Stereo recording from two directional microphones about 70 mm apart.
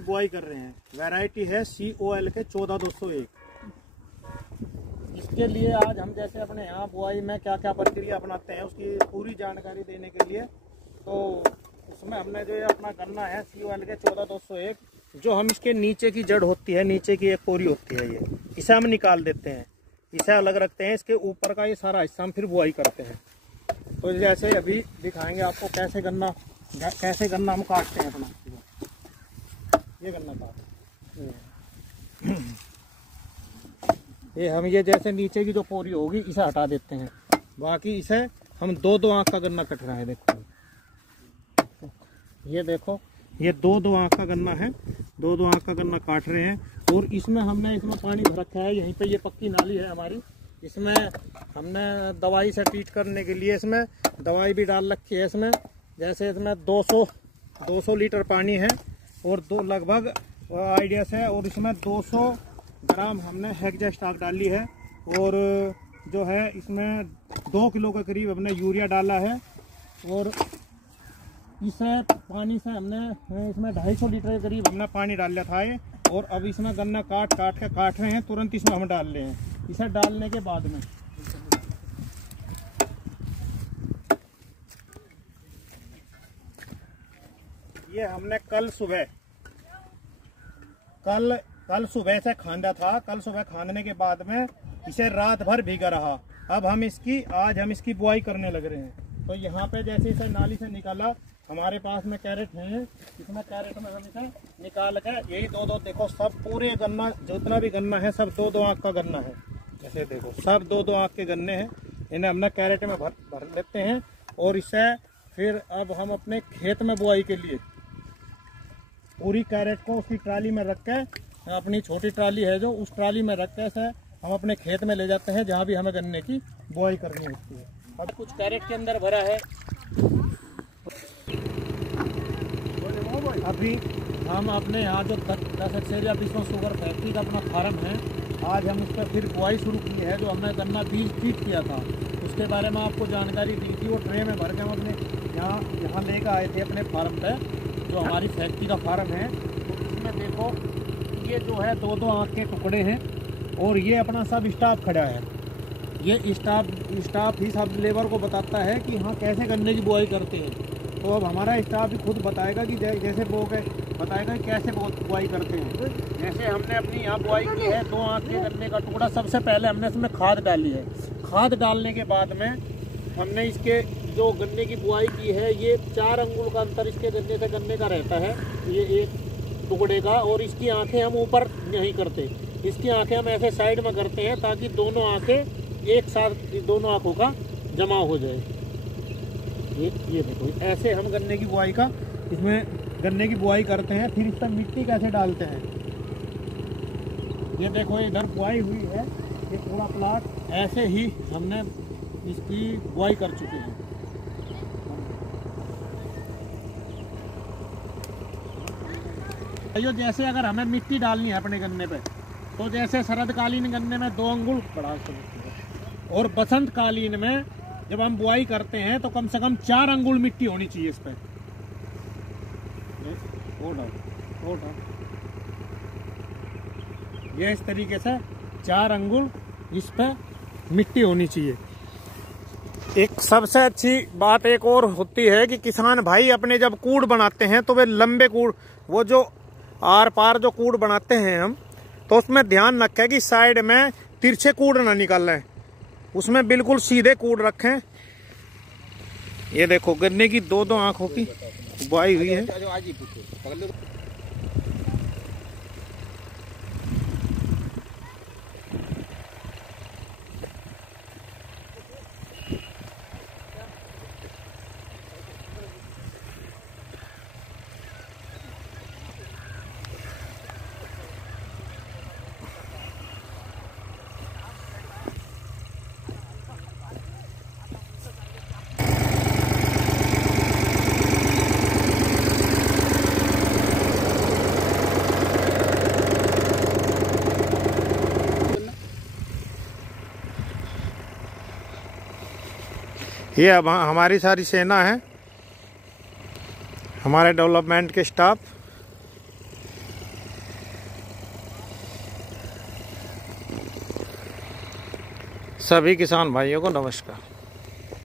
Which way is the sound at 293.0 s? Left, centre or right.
Left.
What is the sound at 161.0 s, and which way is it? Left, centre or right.
Speech, left.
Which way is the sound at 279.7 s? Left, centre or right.
Centre.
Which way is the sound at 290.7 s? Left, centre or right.
Centre.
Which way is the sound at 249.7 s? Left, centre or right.
Left.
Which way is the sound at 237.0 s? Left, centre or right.
Left.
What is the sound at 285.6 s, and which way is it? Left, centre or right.
Vehicle, right.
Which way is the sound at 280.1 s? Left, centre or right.
Centre.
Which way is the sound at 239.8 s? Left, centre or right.
Left.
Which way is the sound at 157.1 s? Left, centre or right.
Left.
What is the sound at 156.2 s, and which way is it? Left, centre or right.
Speech, left.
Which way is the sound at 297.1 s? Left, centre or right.
Left.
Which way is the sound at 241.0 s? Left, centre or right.
Left.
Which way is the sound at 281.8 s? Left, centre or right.
Right.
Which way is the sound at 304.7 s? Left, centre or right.
Left.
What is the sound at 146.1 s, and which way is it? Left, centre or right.
Speech, left.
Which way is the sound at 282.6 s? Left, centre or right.
Centre.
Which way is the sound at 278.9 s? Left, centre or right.
Left.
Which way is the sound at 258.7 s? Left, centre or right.
Right.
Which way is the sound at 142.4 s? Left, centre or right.
Left.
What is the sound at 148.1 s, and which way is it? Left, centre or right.
Speech, left.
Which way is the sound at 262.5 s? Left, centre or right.
Right.